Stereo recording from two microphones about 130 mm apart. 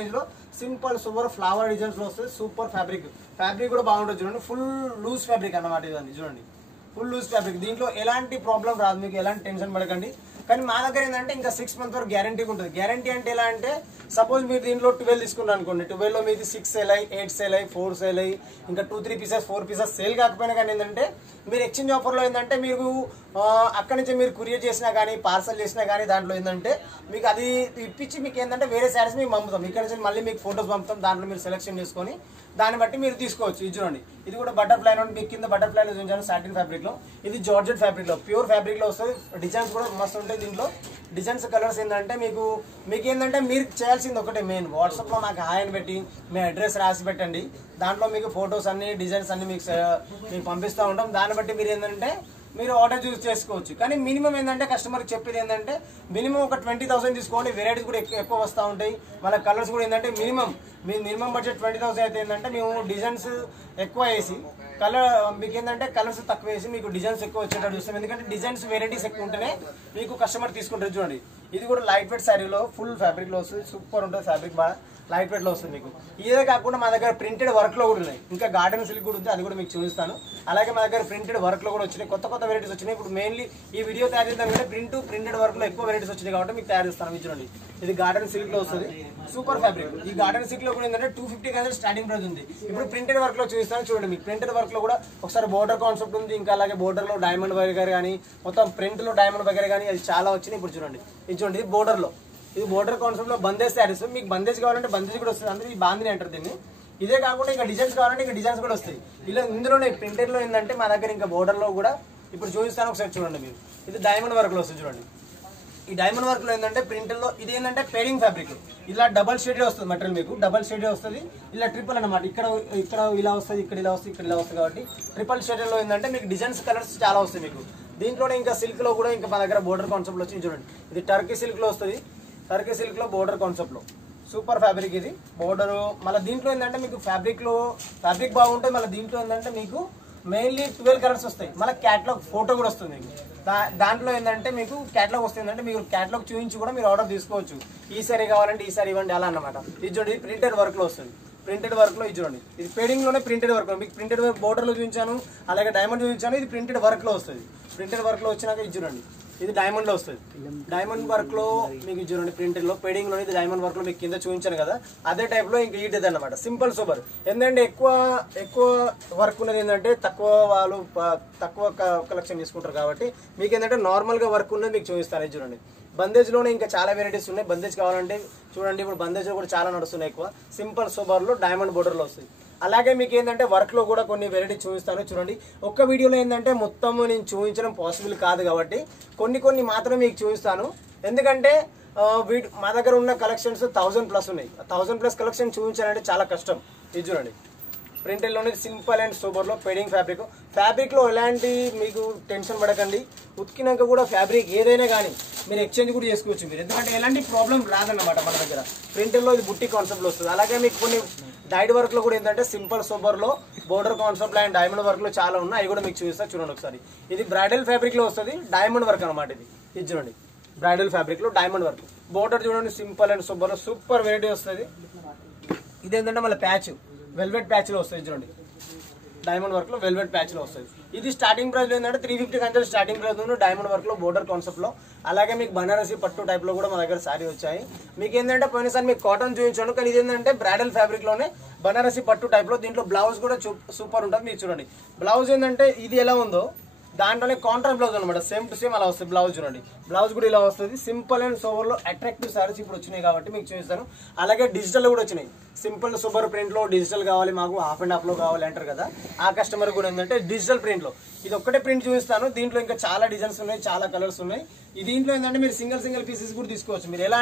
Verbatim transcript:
Simple super flower designs లో వస్తుంది. Super fabric fabric కూడా బాగుంటుంది చూడండి. ఫుల్ లూజ్ ఫ్యాబ్రిక్ అన్నమాట ఇదండి చూడండి. Full loose fabric. దీంట్లో ఎలాంటి ప్రాబ్లం రాదు, మీకు ఎలాంటి టెన్షన్ పడకండి. కానీ మా దగ్గర ఏంటంటే ఇంకా సిక్స్ మంత్ వరకు గ్యారంటీ ఉంటుంది. గ్యారంటీ అంటే ఎలా అంటే సపోజ్ మీరు దీంట్లో ట్వెల్వ్ తీసుకున్నారు అనుకోండి, ట్వెల్వ్ లో మీది సిక్స్ సేల్ అయ్యి ఎయిట్ సేల్ అయ్యి ఫోర్ సేల్ అయ్యి ఇంకా two three pieces four pieces sale కాకపోయినా కానీ ఏంటంటే మీరు ఎక్స్చేంజ్ ఆఫర్లో ఏంటంటే మీరు అక్కడి నుంచి మీరు కురియర్ చేసినా కానీ పార్సల్ చేసినా కానీ దాంట్లో ఏంటంటే మీకు అది ఇప్పించి మీకు ఏంటంటే వేరే శారీస్ మీకు పంపుతాం. ఇక్కడ నుంచి మళ్ళీ మీకు ఫొటోస్ పంపుతాం, దాంట్లో మీరు సెలెక్షన్ చేసుకొని దాన్ని బట్టి మీరు తీసుకోవచ్చు. ఇది చూడండి, ఇది కూడా బటర్ఫ్లై నుండి మీకు కింద బటర్ఫ్లై లో చూపించాను సాటిన్ ఫ్యాబ్రిక్ లో. ఇది జార్జెట్ ఫ్యాబ్రిక్ లో ప్యూర్ ఫ్యాబ్రిక్ లో వస్తుంది. డిజైన్స్ కూడా మస్తు ఉంటాయి దీంట్లో. డిజైన్స్ కలర్స్ ఏంటంటే మీకు మీకు ఏంటంటే మీరు చేయాల్సింది ఒకటే మెయిన్, వాట్సాప్ లో నాకు హాయ్ అని పెట్టి మీ అడ్రస్ రాసి పెట్టండి. దాంట్లో మీకు ఫొటోస్ అన్ని డిజైన్స్ అన్ని మీకు మీకు పంపిస్తూ ఉంటాం. దాన్ని బట్టి మీరు ఏంటంటే మీరు ఆర్డర్ చూస్ చేసుకోవచ్చు. కానీ మినిమం ఏంటంటే కస్టమర్కి చెప్పేది ఏంటంటే మినిమం ఒక ట్వంటీ థౌసండ్ తీసుకోండి. వెరైటీస్ కూడా ఎక్కువ ఎక్కువ వస్తూ ఉంటాయి. మన కలర్స్ కూడా ఏంటంటే మినిమం మీ మినిమం బడ్జెట్ ట్వంటీ థౌసండ్ అయితే ఏంటంటే మేము డిజైన్స్ ఎక్కువ వేసి కలర్ మీకు ఏంటంటే కలర్స్ తక్కువ వేసి మీకు డిజైన్స్ ఎక్కువ వచ్చేటట్టు చూస్తాం. ఎందుకంటే డిజైన్స్ వెరైటీస్ ఎక్కువ ఉంటేనే మీకు కస్టమర్ తీసుకుంటారు. చూడండి, ఇది కూడా లైట్ వెయిట్ శారీలో ఫుల్ ఫ్యాబ్రిక్ లో వస్తుంది. సూపర్ ఉంటుంది ఫ్యాబ్రిక్, బాగా లైట్ వెయిట్ లో వస్తుంది మీకు. ఇదే కాకుండా మా దగ్గర ప్రింటెడ్ వర్క్ లో కూడా ఉన్నాయి. ఇంకా గార్డెన్ సిల్క్ కూడా ఉంది, అది కూడా మీకు చూపిస్తాను. అలాగే మా దగ్గర ప్రింటెడ్ వర్క్ లో కూడా వచ్చినాయి, కొత్త కొత్త వెరైటీస్ వచ్చినాయి. ఇప్పుడు మెయిన్లీ ఈ వీడియో తయారు చేద్దాం అంటే ప్రింట్ ప్రింటెడ్ వర్క్ లో ఎక్కువ వెరైటీస్ వచ్చినాయి కాబట్టి మీకు తయారు చేస్తాను. చూడండి, ఇది గార్డెన్ సిల్క్ లో వస్తుంది. Super fabric. ఈ గార్డెన్ సిల్క్ లో కూడా ఏంటంటే టూ ఫిఫ్టీ కానీ స్టార్టింగ్ ప్రైస్ ఉంది. ఇప్పుడు ప్రింటెడ్ వర్క్ లో చూపిస్తాను చూడండి. మీకు ప్రింటెడ్ వర్క్ లో కూడా ఒకసారి బోర్డర్ కాన్సెప్ట్ ఉంది. ఇంకా అలాగే బోర్డర్ లో డైమండ్ వగైరా కానీ మొత్తం ప్రింట్ లో డైమండ్ వగైరా కానీ అది చాలా వచ్చినాయి. ఇప్పుడు చూడండి, ఇది చూడండి, ఇది బోర్డర్ లో ఇది బోర్డర్ కాన్సెప్ట్ లో బందేజ్ శారీస్. మీకు బందేజ్ కావాలంటే బందేజ్ కూడా వస్తుంది, అందుకే ఈ బాందిని అంటారు దీన్ని. ఇదే కాకుండా ఇంకా డిజైన్స్ కావాలంటే ఇంకా డిజైన్స్ కూడా వస్తాయి. ఇలా ఇందులోనే ప్రింటెడ్ లో ఏంటంటే మా దగ్గర ఇంకా బోర్డర్ లో కూడా ఇప్పుడు చూపిస్తాను ఒకసారి చూడండి. మీరు ఇది డైమండ్ వర్క్ లో వస్తుంది చూడండి. ఈ డైమండ్ వర్క్ లో ఏంటంటే ప్రింటెడ్ లో ఇది ఏంటంటే పేడింగ్ ఫ్యాబ్రిక్. ఇలా డబల్ షేడ్ వస్తుంది మెటీరియల్, మీకు డబల్ షేడ్ వస్తుంది. ఇలా ట్రిపుల్ అనమాట, ఇక్కడ ఇక్కడ ఇలా వస్తుంది, ఇక్కడ ఇలా వస్తుంది, ఇక్కడ ఇలా వస్తుంది. కాబట్టి ట్రిపుల్ షేడ్ లో ఏంటంటే మీకు డిజైన్స్ కలర్స్ చాలా వస్తాయి మీకు. దీంట్లోనే ఇంకా సిల్క్ లో కూడా ఇంకా మా దగ్గర బోర్డర్ కాన్సెప్ట్ లో వచ్చింది చూడండి. ఇది టర్కీ సిల్క్ లో వస్తుంది. టర్కీ సిల్క్ లో బోర్డర్ కాన్సెప్ట్ లో సూపర్ ఫ్యాబ్రిక్ ఇది బోర్డర్. మళ్ళీ దీంట్లో ఏంటంటే మీకు ఫ్యాబ్రిక్ లో ఫ్యాబ్రిక్ బాగుంటుంది. మళ్ళీ దీంట్లో ఏంటంటే మీకు మెయిన్లీ ట్వెల్వ్ కలర్స్ వస్తాయి. మళ్ళీ క్యాటలాగ్ ఫోటో కూడా వస్తుంది. దాంట్లో ఏంటంటే మీకు క్యాటలాగ్ వస్తుందంటే మీరు క్యాటలాగ్ చూపించి కూడా మీరు ఆర్డర్ తీసుకోవచ్చు. ఈ సారీ కావాలంటే ఈ సారీ ఇవ్వండి అలా అన్నమాట. ఇది చూడండి, ప్రింటెడ్ వర్క్ లో వస్తుంది. ప్రింటెడ్ వర్క్ లో ఇది చూడండి, ఇది పేడింగ్ లోనే ప్రింటెడ్ వర్క్. మీకు ప్రింటెడ్ వర్క్ బోర్డర్ లో చూపించాను, అలాగే డైమండ్ చూపించాను. ఇది ప్రింటెడ్ వర్క్ లో వస్తుంది. ప్రింటెడ్ వర్క్ లో వచ్చినాక ఇది చూడండి, ఇది డైమండ్ లో వస్తుంది. డైమండ్ వర్క్ లో మీకు చూడండి ప్రింటెడ్ లో పేడింగ్ లో ఇది డైమండ్ వర్క్ లో మీకు కింద చూపించాను కదా, అదే టైప్ లో ఇంక ఈటది అనమాట. Simple super. ఎందుకంటే ఎక్కువ ఎక్కువ వర్క్ ఉన్నది ఏంటంటే తక్కువ వాళ్ళు తక్కువ కలెక్షన్ తీసుకుంటారు కాబట్టి మీకు ఏంటంటే నార్మల్ గా వర్క్ ఉన్నది మీకు చూపిస్తాను. ఇది చూడండి, బందేజ్ లోనే ఇంకా చాలా వెరైటీస్ ఉన్నాయి. బందేజ్ కావాలంటే చూడండి, ఇప్పుడు బందేజ్ లో కూడా చాలా నడుస్తున్నాయి ఎక్కువ. సింపుల్ సూపర్ లో డైమండ్ బోర్డర్ లో వస్తుంది. అలాగే మీకు ఏంటంటే వర్క్ లో కూడా కొన్ని వెరైటీ చూపిస్తాను చూడండి. ఒక్క వీడియోలో ఏంటంటే మొత్తం నేను చూపించడం పాసిబుల్ కాదు కాబట్టి కొన్ని కొన్ని మాత్రమే మీకు చూపిస్తాను. ఎందుకంటే మా దగ్గర ఉన్న కలెక్షన్స్ థౌసండ్ ప్లస్ ఉన్నాయి. థౌసండ్ ప్లస్ కలెక్షన్ చూపించాలంటే చాలా కష్టం. ఇది చూడండి, ప్రింటెడ్ లోనే సింపుల్ అండ్ సూపర్ లో పేడింగ్ ఫ్యాబ్రిక్. ఫ్యాబ్రిక్ లో ఎలాంటి మీకు టెన్షన్ పడకండి. ఉతికినాక కూడా ఫ్యాబ్రిక్ ఏదైనా కానీ మీరు ఎక్స్చేంజ్ కూడా చేసుకోవచ్చు మీరు, ఎందుకంటే ఎలాంటి ప్రాబ్లం రాదన్నమాట మన దగ్గర. ప్రింటెడ్ లో ఇది బుట్టి కాన్సెప్ట్ లో వస్తుంది. అలాగే మీకు కొన్ని డైడ్ వర్క్ లో కూడా ఏంటంటే సింపుల్ సూపర్ లో border concept and diamond work లో చాలా ఉన్నాయి. అవి కూడా మీకు చూపిస్తా చూడండి ఒకసారి. ఇది బ్రైడల్ ఫ్యాబ్రిక్ లో వస్తుంది, డైమండ్ వర్క్ అనమాట. ఇది ఇది చూడండి, బ్రైడల్ ఫ్యాబ్రిక్ లో డైమండ్ వర్క్. బోర్డర్ చూడండి సింపుల్ అండ్ సూపర్ లో సూపర్ వెరైటీ వస్తుంది. ఇది ఏంటంటే మళ్ళీ ప్యాచ్ వెల్వెట్ ప్యాచ్ లో వస్తుంది చూడండి. డైమండ్ వర్క్ లో వెల్వెట్ ప్యాచ్ లో వస్తుంది. ఇది స్టార్టింగ్ ప్రైస్ లో ఏంటంటే త్రీ ఫిఫ్టీ కంటే స్టార్టింగ్ ప్రైస్ ఉంది డైమండ్ వర్క్ లో బోర్డర్ కాన్సెప్ట్ లో. అలాగే మీకు బనారసి పట్టు టైప్ లో కూడా మా దగ్గర సారీ వచ్చాయి. మీకు ఏంటంటే పోయినసారి మీకు కాటన్ చూపించాను, కానీ ఇది ఏంటంటే బ్రైడల్ ఫ్యాబ్రిక్ లోనే బనారసి పట్టు టైప్ లో. దీంట్లో బ్లౌజ్ కూడా సూపర్ ఉంటుంది. మీరు చూడండి, బ్లౌజ్ ఏంటంటే ఇది ఎలా ఉందో దాంట్లోనే కాంట్రాస్ట్ బ్లౌజ్ అనమాట, సేమ్ టు సేమ్ అలా వస్తుంది బ్లౌజ్. చూడండి, బ్లౌజ్ కూడా ఇలా వస్తుంది. సింపుల్ అండ్ సూపర్ లో అట్రాక్టివ్ సారీస్ ఇప్పుడు వచ్చినాయి కాబట్టి మీకు చూపిస్తాను. అలాగే డిజిటల్ కూడా వచ్చినాయి. సింపుల్ సూపర్ ప్రింట్ లో డిజిటల్ కావాలి మాకు, హాఫ్ అండ్ హాఫ్ లో కావాలి అంటారు కదా, ఆ కస్టమర్ కూడా ఏంటంటే డిజిటల్ ప్రింట్ లో ఇది ఒక్కటే ప్రింట్ చూపిస్తాను. దీంట్లో ఇంకా చాలా డిజైన్స్ ఉన్నాయి, చాలా కలర్స్ ఉన్నాయి. ఈ దీంట్లో ఏంటంటే మీరు సింగిల్ సింగిల్ పీసెస్ కూడా తీసుకోవచ్చు మీరు. ఎలా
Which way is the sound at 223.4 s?
10° left (ahead or behind).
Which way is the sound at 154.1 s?
25° left (ahead or behind).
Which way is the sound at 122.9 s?
20° left (ahead or behind).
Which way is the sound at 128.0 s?
10° left (ahead or behind).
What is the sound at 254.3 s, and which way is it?
Speech, centre (ahead or behind).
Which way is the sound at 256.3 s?
10° right (ahead or behind).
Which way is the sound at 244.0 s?
10° right (ahead or behind).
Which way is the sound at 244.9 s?
10° left (ahead or behind).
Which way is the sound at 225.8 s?
5° left (ahead or behind).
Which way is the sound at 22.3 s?
5° left (ahead or behind).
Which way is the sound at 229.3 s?
5° left (ahead or behind).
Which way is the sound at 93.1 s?
10° left (ahead or behind).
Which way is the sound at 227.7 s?
25° left (ahead or behind).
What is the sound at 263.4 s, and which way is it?
Speech, 25° left (ahead or behind).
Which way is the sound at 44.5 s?
5° left (ahead or behind).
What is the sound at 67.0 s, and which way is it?
A man's voice, 5° right (ahead or behind).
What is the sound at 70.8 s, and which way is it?
A man's voice, centre (ahead or behind).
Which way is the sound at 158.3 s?
5° left (ahead or behind).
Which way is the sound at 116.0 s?
Centre (ahead or behind).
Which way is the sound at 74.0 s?
5° left (ahead or behind).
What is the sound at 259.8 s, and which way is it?
Speech, 10° right (ahead or behind).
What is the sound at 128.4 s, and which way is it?
Speech, centre (ahead or behind).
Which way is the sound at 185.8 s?
55° left (ahead or behind).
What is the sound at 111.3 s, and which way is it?
Speech, 5° left (ahead or behind).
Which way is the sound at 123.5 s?
5° left (ahead or behind).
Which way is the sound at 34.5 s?
15° left (ahead or behind).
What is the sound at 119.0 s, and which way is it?
Speech, centre (ahead or behind).